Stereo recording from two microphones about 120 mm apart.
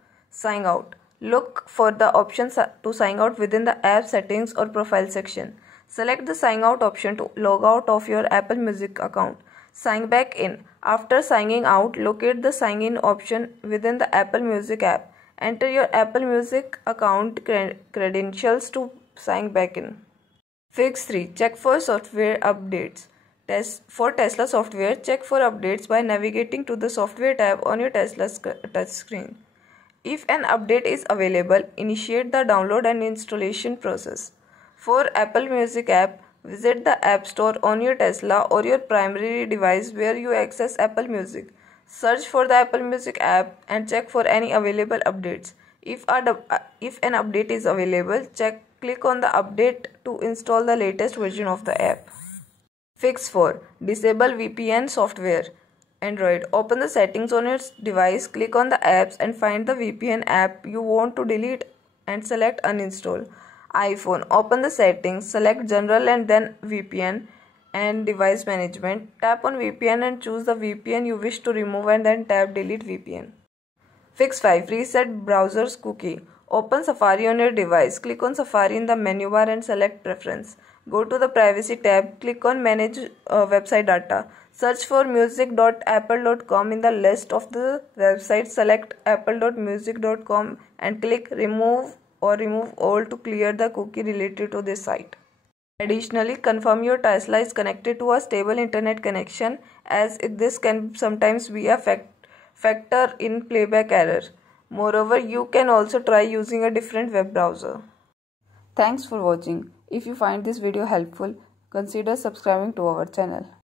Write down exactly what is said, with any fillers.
Sign out. Look for the option to sign out within the app settings or profile section. Select the sign out option to log out of your Apple Music account. Sign back in. After signing out, locate the sign in option within the Apple Music app. Enter your Apple Music account cred credentials to sign back in. Fix three. Check for software updates. Test for Tesla software, check for updates by navigating to the software tab on your Tesla touchscreen. If an update is available, initiate the download and installation process. For Apple Music app, visit the App Store on your Tesla or your primary device where you access Apple Music. Search for the Apple Music app and check for any available updates. If, a, if an update is available, check click on the update to install the latest version of the app. Fix four. Disable V P N software. Android. Open the settings on your device, click on the apps and find the V P N app you want to delete and select uninstall. iPhone. Open the settings, select general and then V P N and device management. Tap on V P N and choose the V P N you wish to remove and then tap delete V P N. Fix five. Reset browser's cookie. Open Safari on your device. Click on Safari in the menu bar and select preference. Go to the privacy tab. Click on manage uh, website data. Search for music dot apple dot com in the list of the websites. Select apple dot music dot com and click remove or remove all to clear the cookie related to this site. Additionally, confirm your Tesla is connected to a stable internet connection, as this can sometimes be a fact factor in playback error. Moreover, you can also try using a different web browser. Thanks for watching. If you find this video helpful, consider subscribing to our channel.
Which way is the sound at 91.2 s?
10° right (ahead or behind).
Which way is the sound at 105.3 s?
5° right (ahead or behind).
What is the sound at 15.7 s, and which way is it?
A woman's voice, 10° right (ahead or behind).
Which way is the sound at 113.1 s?
30° right (ahead or behind).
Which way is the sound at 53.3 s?
Centre (ahead or behind).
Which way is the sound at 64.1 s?
20° left (ahead or behind).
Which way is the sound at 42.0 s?
Centre (ahead or behind).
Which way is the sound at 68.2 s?
5° right (ahead or behind).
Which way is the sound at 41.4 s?
15° right (ahead or behind).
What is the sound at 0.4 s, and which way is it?
A woman's voice, centre (ahead or behind).